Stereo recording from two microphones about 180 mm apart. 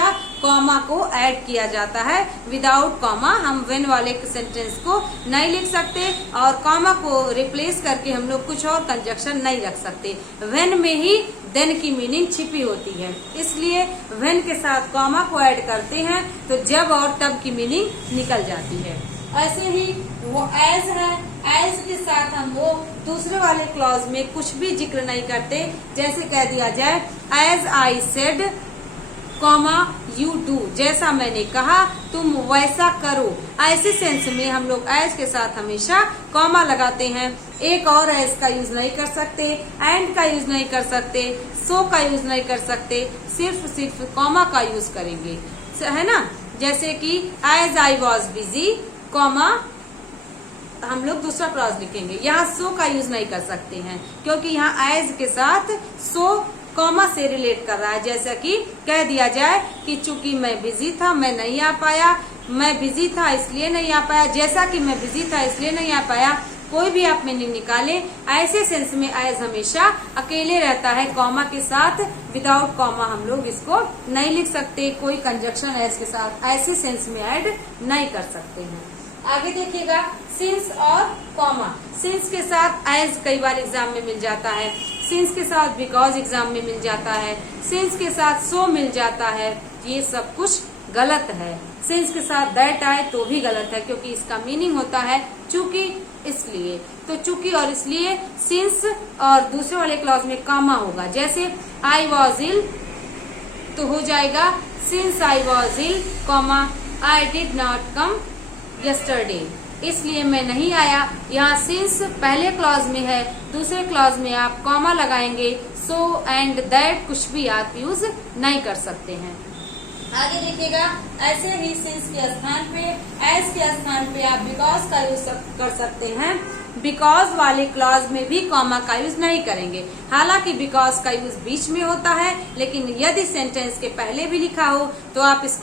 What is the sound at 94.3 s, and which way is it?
A woman's voice, centre (ahead or behind).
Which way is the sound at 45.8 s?
Centre (ahead or behind).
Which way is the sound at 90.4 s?
Centre (ahead or behind).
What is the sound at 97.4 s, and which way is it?
A woman's voice, 5° right (ahead or behind).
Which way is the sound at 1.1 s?
5° right (ahead or behind).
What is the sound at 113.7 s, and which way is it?
A woman's voice, 5° left (ahead or behind).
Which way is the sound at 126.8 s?
5° left (ahead or behind).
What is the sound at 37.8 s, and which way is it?
A woman's voice, 10° right (ahead or behind).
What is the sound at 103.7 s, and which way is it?
A woman's voice, 5° right (ahead or behind).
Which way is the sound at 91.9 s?
10° left (ahead or behind).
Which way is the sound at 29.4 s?
5° left (ahead or behind).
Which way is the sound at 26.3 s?
15° right (ahead or behind).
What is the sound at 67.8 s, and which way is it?
A woman's voice, 5° right (ahead or behind).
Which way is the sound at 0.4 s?
20° right (ahead or behind).